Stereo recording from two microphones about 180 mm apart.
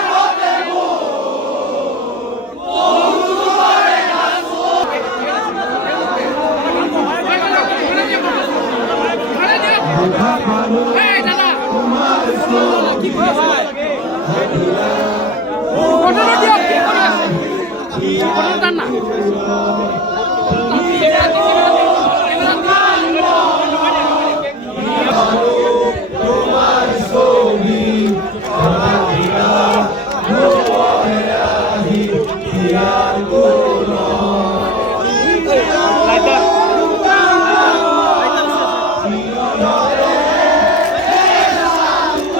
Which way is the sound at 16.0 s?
10° left (ahead or behind).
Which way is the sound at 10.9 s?
50° left (ahead or behind).